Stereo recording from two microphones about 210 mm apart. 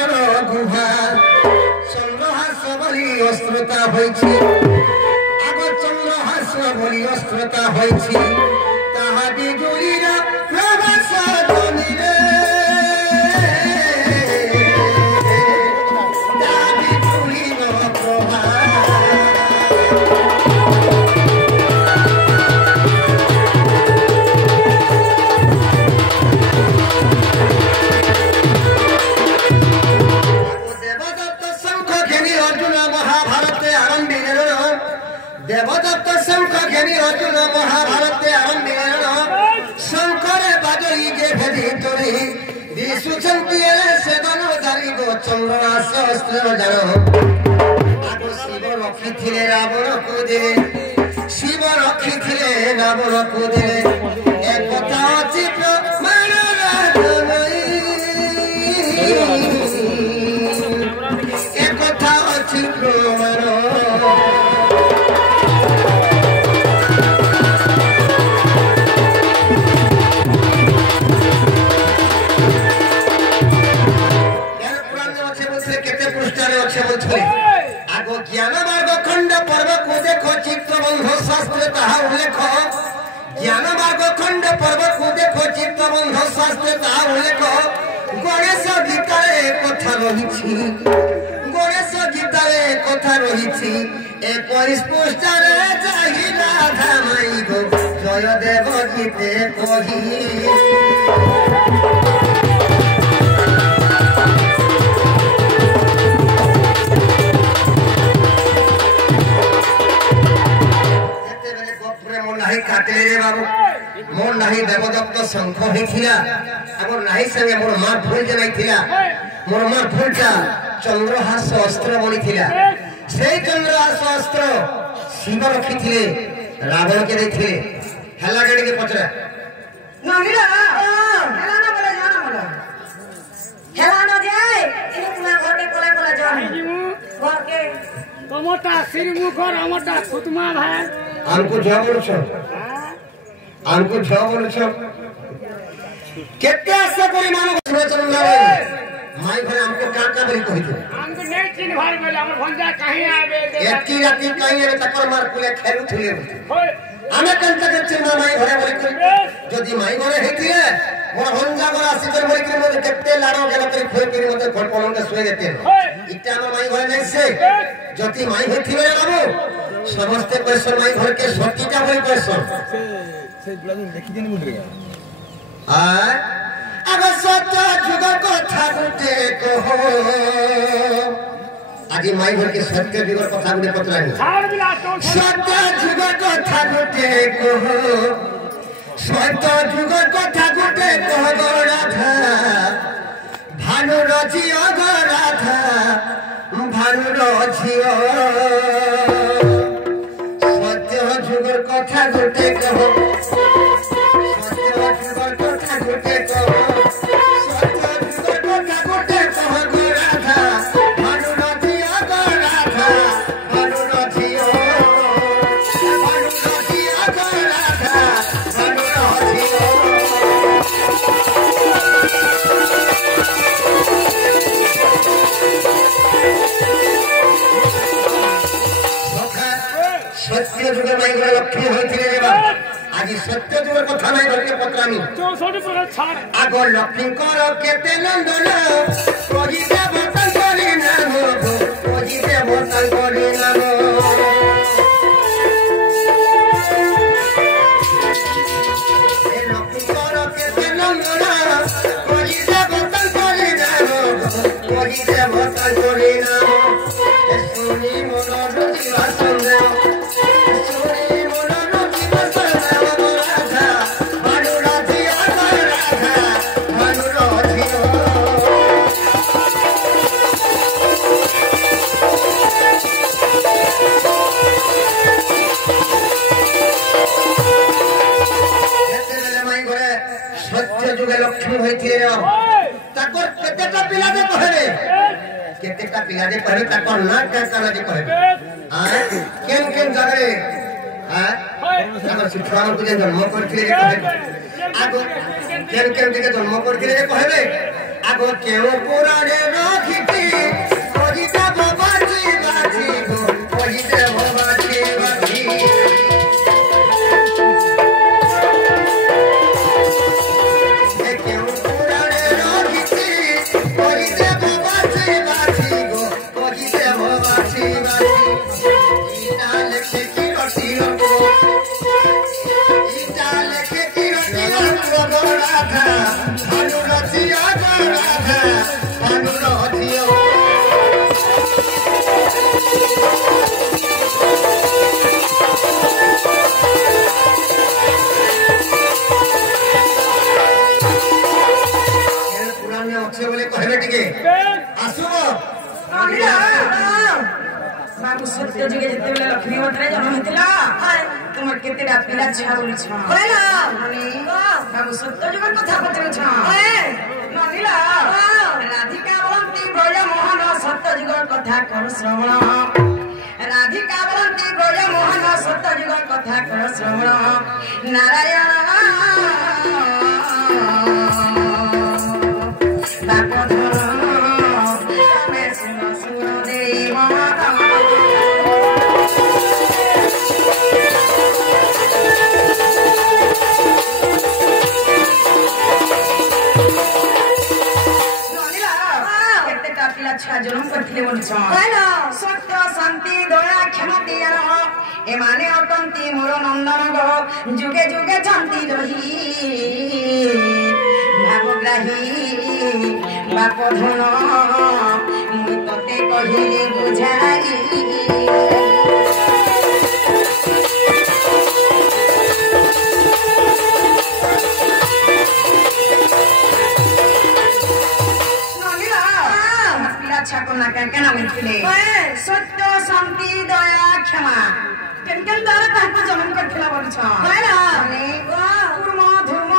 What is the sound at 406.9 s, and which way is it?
Music, 40° left (ahead or behind).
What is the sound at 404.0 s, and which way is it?
Music, 40° left (ahead or behind).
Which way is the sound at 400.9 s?
40° left (ahead or behind).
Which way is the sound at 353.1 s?
40° left (ahead or behind).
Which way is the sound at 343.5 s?
40° left (ahead or behind).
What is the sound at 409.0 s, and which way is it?
Music, 25° left (ahead or behind).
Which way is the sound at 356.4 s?
40° left (ahead or behind).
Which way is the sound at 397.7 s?
40° left (ahead or behind).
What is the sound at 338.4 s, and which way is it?
Music, 25° left (ahead or behind).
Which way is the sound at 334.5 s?
25° left (ahead or behind).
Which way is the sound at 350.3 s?
40° left (ahead or behind).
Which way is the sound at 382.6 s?
25° left (ahead or behind).